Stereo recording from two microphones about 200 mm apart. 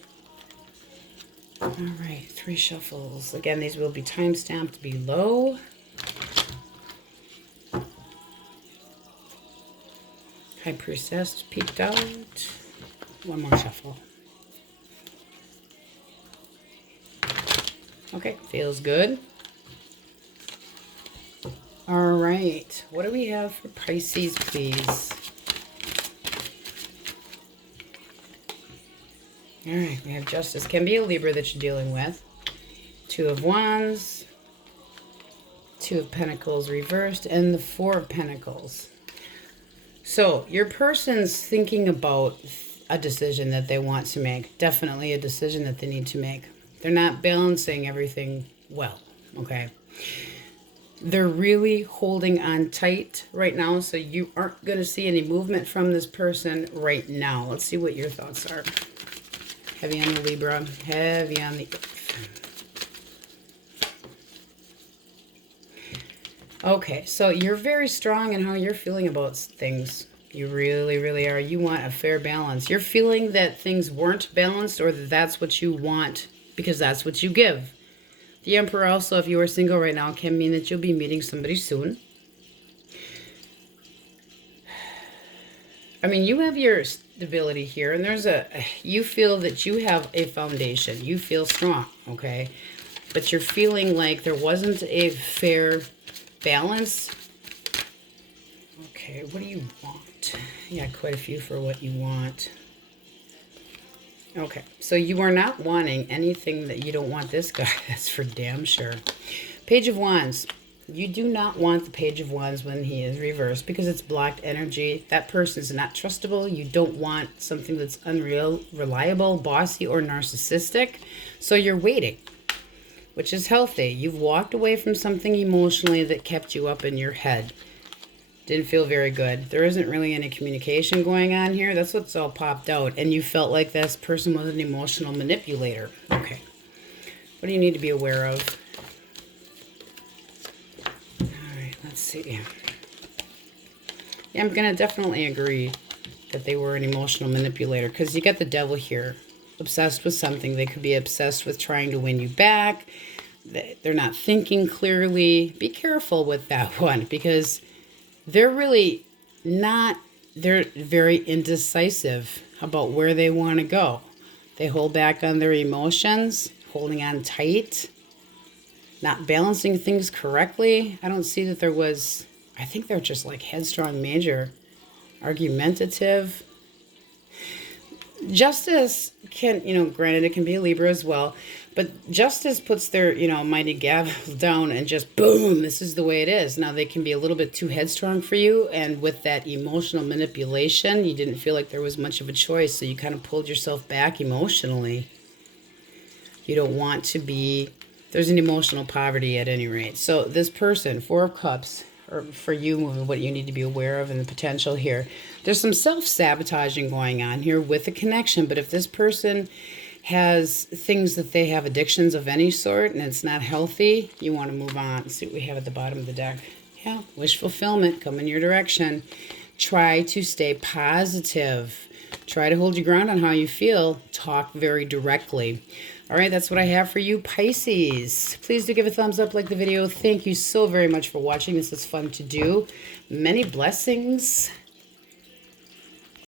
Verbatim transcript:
All right, three shuffles. Again, these will be time-stamped below. High Priestess peeked out. One more shuffle. Okay, feels good. All right, what do we have for Pisces, please? All right, we have Justice. Can be a Libra that you're dealing with. Two of Wands, Two of Pentacles reversed, and the Four of Pentacles. So your person's thinking about a decision that they want to make. Definitely a decision that they need to make. They're not balancing everything well, okay? They're really holding on tight right now, so you aren't going to see any movement from this person right now. Let's see what your thoughts are. Heavy on the Libra, heavy on the Earth. Okay, so you're very strong in how you're feeling about things. You really, really are. You want a fair balance. You're feeling that things weren't balanced, or that that's what you want because that's what you give. The Emperor also, if you are single right now, can mean that you'll be meeting somebody soon. I mean, you have your stability here, and there's a, you feel that you have a foundation. You feel strong, okay? But you're feeling like there wasn't a fair balance. Okay, what do you want? Yeah, quite a few for what you want. Okay, so you are not wanting anything that you don't want this guy. That's for damn sure. Page of Wands. You do not want the Page of Wands when he is reversed because it's blocked energy. That person is not trustable. You don't want something that's unreal, reliable, bossy, or narcissistic. So you're waiting, which is healthy. You've walked away from something emotionally that kept you up in your head. Didn't feel very good. There isn't really any communication going on here. That's what's all popped out. And you felt like this person was an emotional manipulator. Okay. What do you need to be aware of? Let's see. Yeah, I'm going to definitely agree that they were an emotional manipulator because you got the Devil here. Obsessed with something. They could be obsessed with trying to win you back. They're not thinking clearly. Be careful with that one because they're really not, they're very indecisive about where they want to go. They hold back on their emotions, holding on tight. Not balancing things correctly. I don't see that there was, I think they're just like headstrong major, argumentative. Justice can, you know, granted it can be a Libra as well, but Justice puts their, you know, mighty gavel down and just boom, this is the way it is. Now they can be a little bit too headstrong for you, and with that emotional manipulation, you didn't feel like there was much of a choice, so you kind of pulled yourself back emotionally. You don't want to be, there's an emotional poverty at any rate. So this person, Four of Cups, or for you, what you need to be aware of and the potential here. There's some self-sabotaging going on here with the connection. But if this person has things that they have addictions of any sort and it's not healthy, you want to move on. Let's see what we have at the bottom of the deck. Yeah, wish fulfillment, come in your direction. Try to stay positive. Try to hold your ground on how you feel. Talk very directly. All right, that's what I have for you, Pisces. Please do give a thumbs up, like the video. Thank you so very much for watching. This is fun to do. Many blessings.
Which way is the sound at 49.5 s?
50° right (ahead or behind).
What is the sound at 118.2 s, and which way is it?
A woman's voice, 45° right (ahead or behind).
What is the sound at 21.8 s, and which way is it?
Speech, 50° right (ahead or behind).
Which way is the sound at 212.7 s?
35° right (ahead or behind).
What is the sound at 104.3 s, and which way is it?
Speech, 45° right (ahead or behind).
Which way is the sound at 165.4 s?
35° right (ahead or behind).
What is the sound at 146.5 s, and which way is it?
Speech, 40° right (ahead or behind).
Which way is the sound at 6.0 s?
25° right (ahead or behind).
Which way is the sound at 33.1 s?
50° right (ahead or behind).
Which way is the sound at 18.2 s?
40° right (ahead or behind).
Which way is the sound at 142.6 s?
25° right (ahead or behind).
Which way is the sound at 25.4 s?
45° right (ahead or behind).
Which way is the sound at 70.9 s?
50° right (ahead or behind).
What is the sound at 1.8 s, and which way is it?
Speech, 50° right (ahead or behind).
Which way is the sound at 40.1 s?
50° right (ahead or behind).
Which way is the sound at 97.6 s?
50° right (ahead or behind).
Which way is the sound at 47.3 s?
50° right (ahead or behind).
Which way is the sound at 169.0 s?
40° right (ahead or behind).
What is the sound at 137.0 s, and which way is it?
Speech, 40° right (ahead or behind).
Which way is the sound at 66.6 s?
50° right (ahead or behind).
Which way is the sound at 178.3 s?
40° right (ahead or behind).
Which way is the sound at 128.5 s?
45° right (ahead or behind).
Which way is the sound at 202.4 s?
Centre (ahead or behind).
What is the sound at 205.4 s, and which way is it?
Speech, 15° right (ahead or behind).